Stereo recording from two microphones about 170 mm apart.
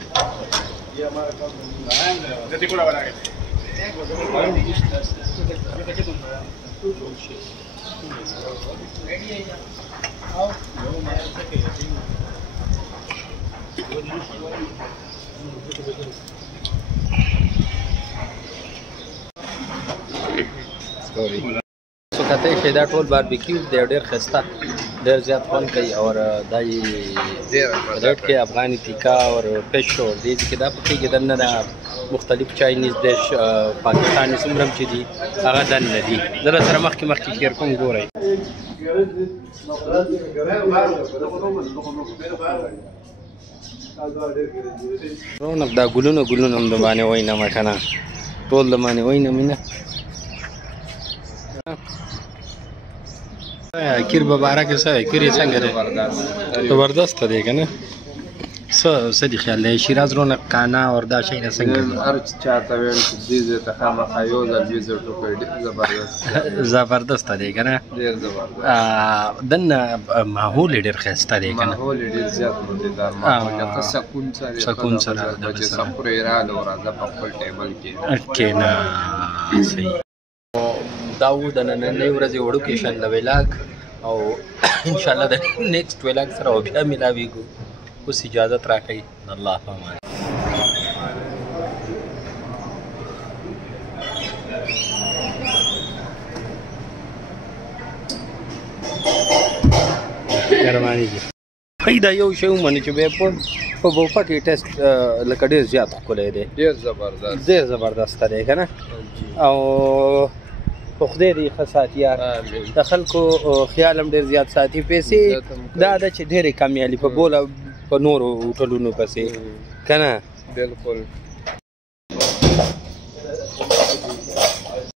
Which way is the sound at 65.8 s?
Centre (ahead or behind).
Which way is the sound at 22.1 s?
10° right (ahead or behind).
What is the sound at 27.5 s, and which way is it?
Speech, 25° left (ahead or behind).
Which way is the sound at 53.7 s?
Centre (ahead or behind).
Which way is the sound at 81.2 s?
5° right (ahead or behind).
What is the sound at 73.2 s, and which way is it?
A man's voice, centre (ahead or behind).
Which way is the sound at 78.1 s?
Centre (ahead or behind).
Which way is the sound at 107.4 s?
10° right (ahead or behind).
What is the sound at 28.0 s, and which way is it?
A man's voice, 5° left (ahead or behind).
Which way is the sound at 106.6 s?
5° left (ahead or behind).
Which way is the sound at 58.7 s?
5° left (ahead or behind).